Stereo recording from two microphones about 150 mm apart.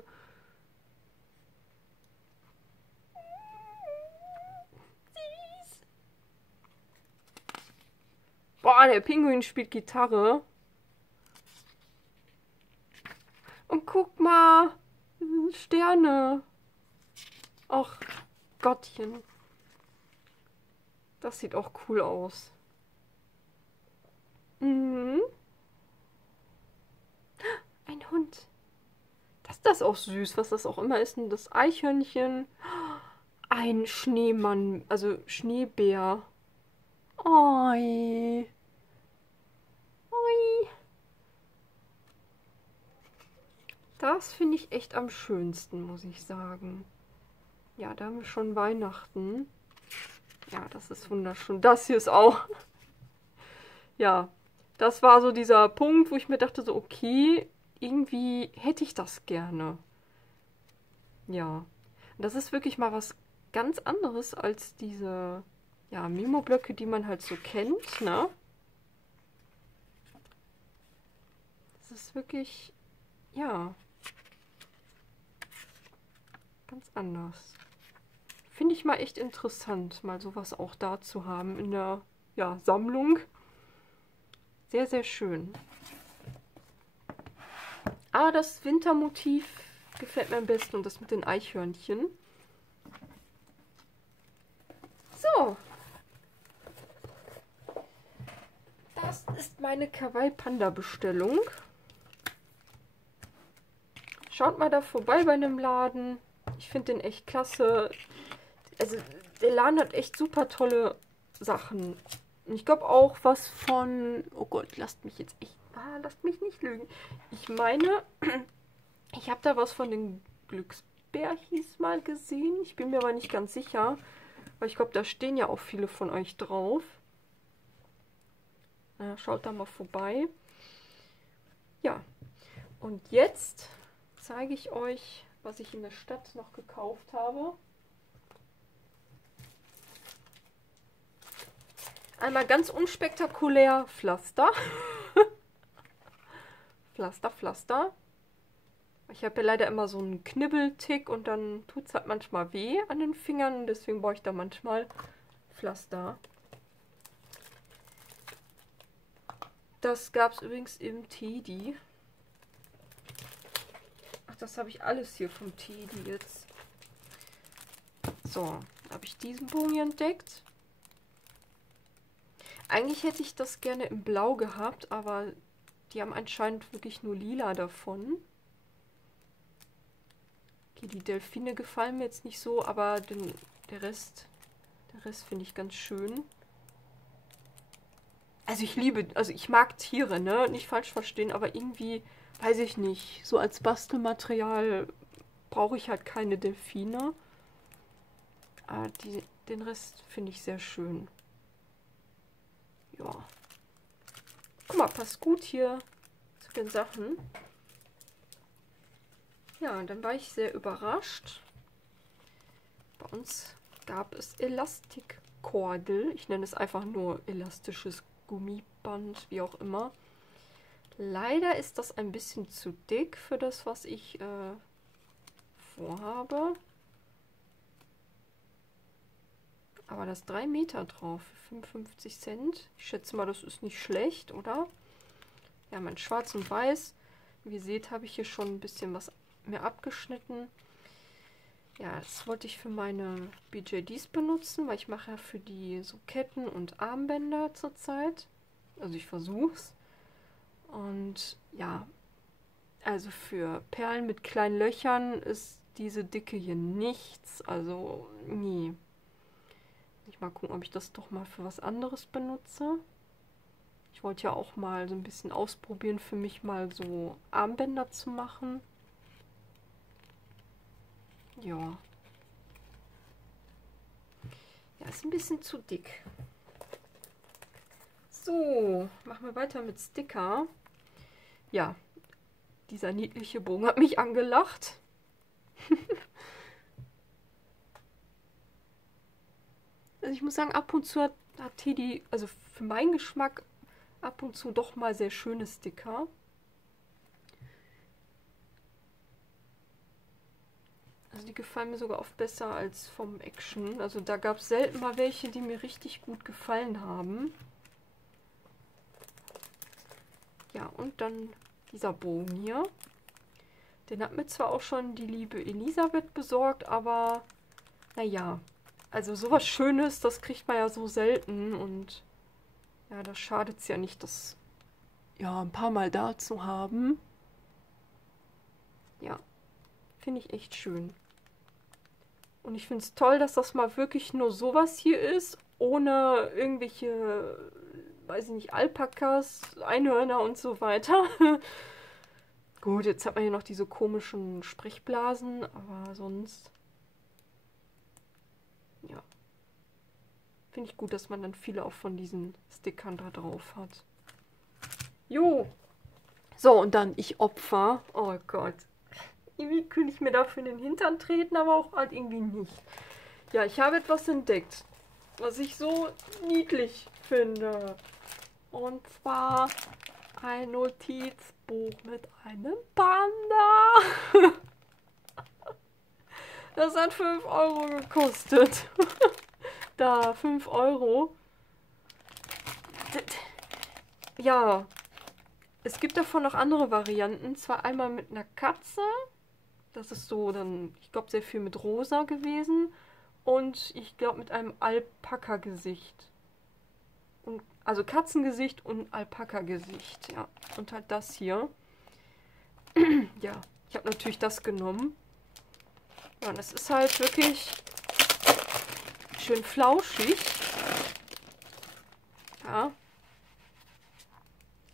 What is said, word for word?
Boah, der Pinguin spielt Gitarre. Und guck mal, Sterne. Ach, Gottchen. Das sieht auch cool aus. Mhm. Ein Hund. Das, das ist auch süß, was das auch immer ist. Und das Eichhörnchen. Ein Schneemann, also Schneebär. Oi. Oi. Das finde ich echt am schönsten, muss ich sagen. Ja, da haben wir schon Weihnachten. Ja, das ist wunderschön. Das hier ist auch. Ja, das war so dieser Punkt, wo ich mir dachte, so okay, irgendwie hätte ich das gerne. Ja, und das ist wirklich mal was ganz anderes als diese... Ja, Mimo-Blöcke, die man halt so kennt, ne? Das ist wirklich, ja, ganz anders. Finde ich mal echt interessant, mal sowas auch da zu haben in der, ja, Sammlung. Sehr, sehr schön. Aber das Wintermotiv gefällt mir am besten und das mit den Eichhörnchen. So. Das ist meine Kawaii-Panda-Bestellung. Schaut mal da vorbei bei einem Laden. Ich finde den echt klasse. Also der Laden hat echt super tolle Sachen. Und ich glaube auch was von... Oh Gott, lasst mich jetzt echt... Ah, lasst mich nicht lügen. Ich meine, ich habe da was von den Glücksbärchis mal gesehen. Ich bin mir aber nicht ganz sicher. Weil ich glaube, da stehen ja auch viele von euch drauf. Na, schaut da mal vorbei. Ja, und jetzt zeige ich euch, was ich in der Stadt noch gekauft habe. Einmal ganz unspektakulär Pflaster. Pflaster, Pflaster. Ich habe ja leider immer so einen Knibbeltick und dann tut es halt manchmal weh an den Fingern. Deswegen brauche ich da manchmal Pflaster. Das gab es übrigens im Teddy. Ach, das habe ich alles hier vom Teddy jetzt. So, habe ich diesen Bogen hier entdeckt. Eigentlich hätte ich das gerne in Blau gehabt, aber die haben anscheinend wirklich nur Lila davon. Okay, die Delfine gefallen mir jetzt nicht so, aber den, der Rest, der Rest finde ich ganz schön. Also ich liebe, also ich mag Tiere, ne? Nicht falsch verstehen, aber irgendwie, weiß ich nicht, so als Bastelmaterial brauche ich halt keine Delfine. Aber die, den Rest finde ich sehr schön. Ja. Guck mal, passt gut hier zu den Sachen. Ja, und dann war ich sehr überrascht. Bei uns gab es Elastikkordel. Ich nenne es einfach nur elastisches Gummiband, wie auch immer. Leider ist das ein bisschen zu dick für das, was ich äh, vorhabe. Aber das drei Meter drauf, fünfundfünfzig Cent. Ich schätze mal, das ist nicht schlecht, oder? Ja, mein Schwarz und Weiß. Wie ihr seht, habe ich hier schon ein bisschen was mehr abgeschnitten. Ja, das wollte ich für meine B J Ds benutzen, weil ich mache ja für die so Ketten und Armbänder zurzeit. Also ich versuche es. Und ja, also für Perlen mit kleinen Löchern ist diese Dicke hier nichts. Also nie. Ich mal gucken, ob ich das doch mal für was anderes benutze. Ich wollte ja auch mal so ein bisschen ausprobieren, für mich mal so Armbänder zu machen. Ja. Ja, ist ein bisschen zu dick. So, machen wir weiter mit Sticker. Ja, dieser niedliche Bogen hat mich angelacht. Also ich muss sagen, ab und zu hat, hat Teddy, also für meinen Geschmack, ab und zu doch mal sehr schöne Sticker. Also die gefallen mir sogar oft besser als vom Action. Also da gab es selten mal welche, die mir richtig gut gefallen haben. Ja, und dann dieser Bogen hier. Den hat mir zwar auch schon die liebe Elisabeth besorgt, aber naja. Also sowas Schönes, das kriegt man ja so selten und ja, da schadet es ja nicht, das ja ein paar Mal da zu haben. Ja, finde ich echt schön. Und ich finde es toll, dass das mal wirklich nur sowas hier ist, ohne irgendwelche, weiß ich nicht, Alpakas, Einhörner und so weiter. Gut, jetzt hat man hier noch diese komischen Sprechblasen, aber sonst... Ja, finde ich gut, dass man dann viele auch von diesen Stickern da drauf hat. Jo. So, und dann ich Opfer. Oh Gott. Irgendwie könnte ich mir dafür in den Hintern treten, aber auch halt irgendwie nicht. Ja, ich habe etwas entdeckt, was ich so niedlich finde. Und zwar ein Notizbuch mit einem Panda. Das hat fünf Euro gekostet. Da, fünf Euro. Ja. Es gibt davon noch andere Varianten. Zwar einmal mit einer Katze. Das ist so dann, ich glaube, sehr viel mit Rosa gewesen. Und ich glaube mit einem Alpaka-Gesicht. Und, also Katzengesicht und Alpaka-Gesicht. Ja. Und halt das hier. Ja, ich habe natürlich das genommen. Ja, und es ist halt wirklich schön flauschig. Ja.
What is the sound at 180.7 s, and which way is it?
Speech, centre (ahead or behind).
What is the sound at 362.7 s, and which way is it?
Speech, centre (ahead or behind).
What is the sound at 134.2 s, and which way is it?
Speech, centre (ahead or behind).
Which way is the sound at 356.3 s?
Centre (ahead or behind).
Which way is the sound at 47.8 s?
10° left (ahead or behind).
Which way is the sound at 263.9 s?
Centre (ahead or behind).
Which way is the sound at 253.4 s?
Centre (ahead or behind).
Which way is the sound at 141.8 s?
Centre (ahead or behind).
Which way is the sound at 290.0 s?
Centre (ahead or behind).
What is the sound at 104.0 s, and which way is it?
Typing, 5° left (ahead or behind).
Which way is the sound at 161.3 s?
Centre (ahead or behind).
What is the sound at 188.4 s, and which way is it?
A woman's voice, centre (ahead or behind).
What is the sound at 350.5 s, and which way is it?
Speech, centre (ahead or behind).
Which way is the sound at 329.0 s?
Centre (ahead or behind).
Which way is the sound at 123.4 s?
15° right (ahead or behind).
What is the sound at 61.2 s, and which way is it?
Speech, 5° left (ahead or behind).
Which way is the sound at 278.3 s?
5° left (ahead or behind).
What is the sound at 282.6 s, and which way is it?
Speech, centre (ahead or behind).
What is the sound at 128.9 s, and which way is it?
Speech, 5° left (ahead or behind).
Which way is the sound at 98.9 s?
45° left (ahead or behind).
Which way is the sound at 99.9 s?
25° left (ahead or behind).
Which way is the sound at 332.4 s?
Centre (ahead or behind).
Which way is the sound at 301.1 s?
Centre (ahead or behind).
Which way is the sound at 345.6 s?
Centre (ahead or behind).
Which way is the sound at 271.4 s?
Centre (ahead or behind).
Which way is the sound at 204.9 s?
Centre (ahead or behind).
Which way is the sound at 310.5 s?
Centre (ahead or behind).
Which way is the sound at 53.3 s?
5° left (ahead or behind).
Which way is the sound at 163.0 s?
Centre (ahead or behind).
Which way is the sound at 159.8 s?
Centre (ahead or behind).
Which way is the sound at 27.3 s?
Centre (ahead or behind).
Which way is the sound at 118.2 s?
15° right (ahead or behind).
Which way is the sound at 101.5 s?
20° left (ahead or behind).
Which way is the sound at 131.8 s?
Centre (ahead or behind).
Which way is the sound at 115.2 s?
5° right (ahead or behind).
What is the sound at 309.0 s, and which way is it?
Crumpling, 10° left (ahead or behind).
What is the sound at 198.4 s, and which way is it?
Speech, 5° left (ahead or behind).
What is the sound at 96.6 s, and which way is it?
Patter, 20° left (ahead or behind).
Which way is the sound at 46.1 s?
5° left (ahead or behind).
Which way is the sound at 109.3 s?
15° right (ahead or behind).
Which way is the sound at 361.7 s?
15° right (ahead or behind).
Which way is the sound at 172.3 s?
Centre (ahead or behind).